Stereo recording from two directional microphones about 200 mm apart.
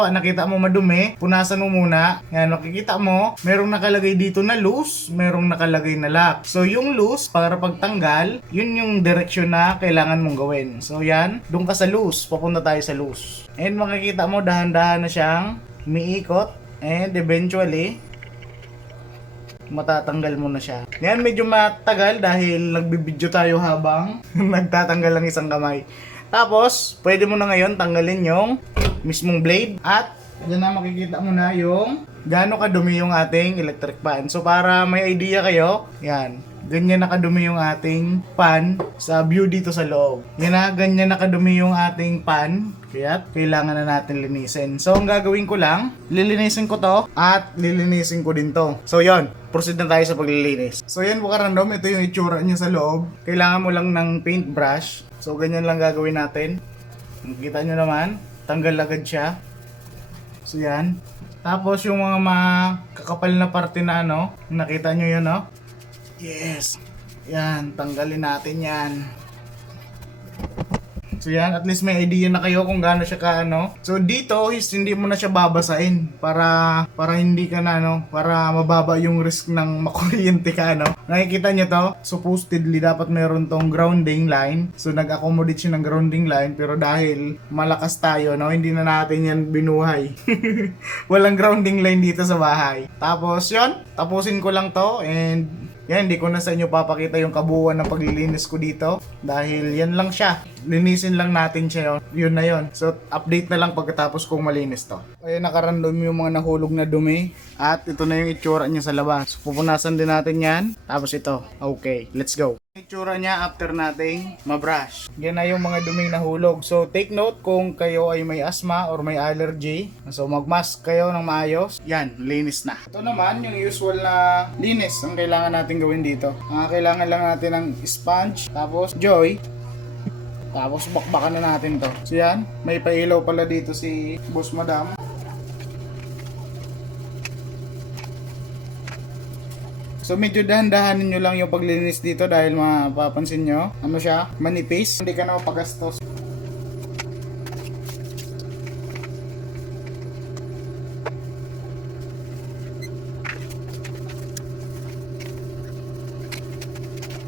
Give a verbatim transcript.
Nakita mo madumi, punasan mo muna. Yan, makikita mo, merong nakalagay dito na loose, merong nakalagay na lock. So yung loose, para pagtanggal, yun yung direksyon na kailangan mong gawin. So yan, doon ka sa loose, papunta tayo sa loose. And makikita mo, dahan-dahan na siyang umiikot. And eventually, matatanggal mo na siya. Yan, medyo matagal dahil nagbibideo tayo habang nagtatanggal ang isang kamay. Tapos, pwede mo na ngayon tanggalin yung mismong blade. At, dyan na makikita mo na yung gaano kadumi yung ating electric fan. So, para may idea kayo, yan. Ganyan nakadumi yung ating pan sa view dito sa loob. Yan na, ganyan nakadumi yung ating pan. Kaya, kailangan na natin linisin. So, ang gagawin ko lang, lilinisin ko to at lilinisin ko din to. So, yon, proceed na tayo sa paglilinis. So, yan, buka random. Ito yung itsura niya sa loob. Kailangan mo lang ng paintbrush. So, ganyan lang gagawin natin. Nakikita nyo naman, tanggal agad siya. So, yan. Tapos, yung mga makakapal na parte na ano, nakita nyo yun, no? Yes. Yan, tanggalin natin yan. So yan, at least may idea na kayo kung gaano siya ka ano. So dito is hindi mo na siya babasain para para hindi ka na ano, para mababa yung risk ng makuryente ka ano. Nakikita niyo to, supposedly dapat meron tong grounding line. So nag-accommodate siya ng grounding line pero dahil malakas tayo no, hindi na natin yan binuhay. Walang grounding line dito sa bahay. Tapos yon, tapusin ko lang to and yan, hindi ko na sa inyo papakita yung kabuuan ng paglilinis ko dito dahil yan lang siya. Linisin lang natin siya yun. Yun na yun. So, update na lang pagkatapos kong malinis to. Ayun, nakarandom yung mga nahulog na dumi. At ito na yung itsura niya sa labas. So, pupunasan din natin yan. Tapos ito. Okay, let's go. Itsura niya after nating mabrush. Yan na yung mga duming nahulog. So, take note kung kayo ay may asthma or may allergy. So, magmask kayo ng maayos. Yan, linis na. Ito naman yung usual na linis ang kailangan natin gawin dito. Ang kailangan lang natin ng sponge. Tapos, joy. Tapos, bakbakan na natin to. So, yan. May pailaw pala dito si Boss Madam. So medyo dahan-dahanin nyo lang yung paglilinis dito dahil mapapansin nyo, ano siya, manipis, hindi ka na mapagastos.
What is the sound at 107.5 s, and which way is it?
Speech, 15° left (ahead or behind).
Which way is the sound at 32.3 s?
20° left (ahead or behind).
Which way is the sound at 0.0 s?
10° left (ahead or behind).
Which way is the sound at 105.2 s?
20° left (ahead or behind).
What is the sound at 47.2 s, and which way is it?
Speech, 20° left (ahead or behind).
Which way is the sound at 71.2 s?
5° left (ahead or behind).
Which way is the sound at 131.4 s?
45° left (ahead or behind).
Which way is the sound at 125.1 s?
50° left (ahead or behind).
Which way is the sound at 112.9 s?
Centre (ahead or behind).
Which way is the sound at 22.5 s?
10° left (ahead or behind).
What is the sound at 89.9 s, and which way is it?
Speech, 10° left (ahead or behind).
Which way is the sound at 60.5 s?
10° left (ahead or behind).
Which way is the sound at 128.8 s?
45° left (ahead or behind).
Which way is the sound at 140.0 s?
50° left (ahead or behind).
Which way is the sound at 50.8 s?
20° left (ahead or behind).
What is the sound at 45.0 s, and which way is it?
Speech, 10° left (ahead or behind).